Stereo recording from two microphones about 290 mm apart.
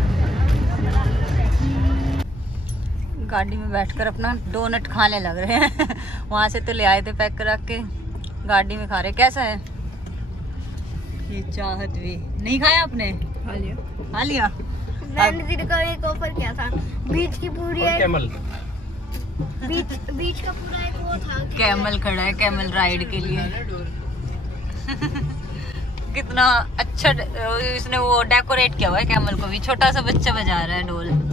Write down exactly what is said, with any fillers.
गाड़ी में बैठकर अपना डोनट खाने लग रहे हैं। वहाँ से तो ले आए थे पैक करा के, गाड़ी में खा रहे। कैसा है ये चाहत भी? नहीं खाया आपने? खा लिया। खा लिया। मैंने तेरे को एक ऑफर किया था, बीच की पूरी कैमल, बीच बीच का पूरा एक वो था। कैमल खड़ा है कैमल राइड के लिए। कितना अच्छा इसने वो डेकोरेट किया हुआ है कैमल को भी। छोटा सा बच्चा बजा रहा है ढोल।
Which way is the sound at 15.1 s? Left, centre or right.
Centre.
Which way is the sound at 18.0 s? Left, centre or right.
Left.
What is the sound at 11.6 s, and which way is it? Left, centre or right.
Speech, right.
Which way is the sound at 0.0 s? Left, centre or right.
Centre.